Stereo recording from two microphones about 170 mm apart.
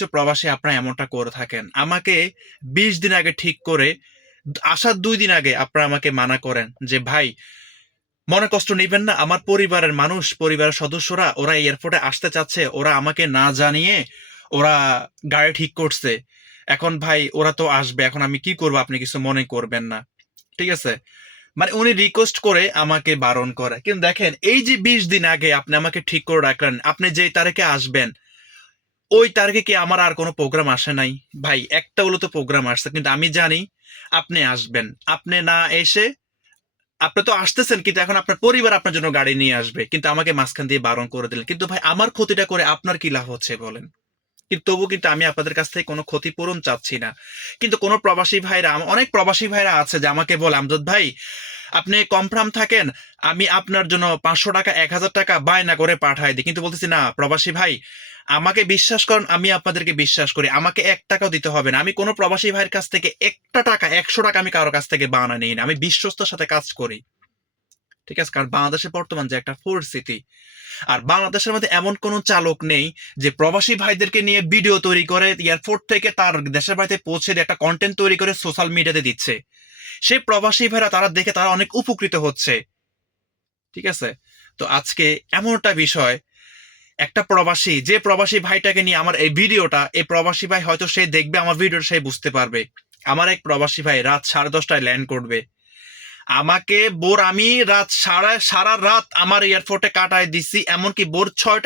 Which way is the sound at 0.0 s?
15° right (ahead or behind).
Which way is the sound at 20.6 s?
15° right (ahead or behind).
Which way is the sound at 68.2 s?
15° right (ahead or behind).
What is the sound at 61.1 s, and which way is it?
Speech, 15° right (ahead or behind).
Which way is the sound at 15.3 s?
15° right (ahead or behind).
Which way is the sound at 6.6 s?
15° right (ahead or behind).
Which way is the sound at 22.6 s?
15° right (ahead or behind).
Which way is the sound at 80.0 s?
15° right (ahead or behind).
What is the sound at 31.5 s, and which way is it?
Speech, 10° right (ahead or behind).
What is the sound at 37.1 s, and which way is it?
Speech, 15° right (ahead or behind).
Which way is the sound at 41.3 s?
15° right (ahead or behind).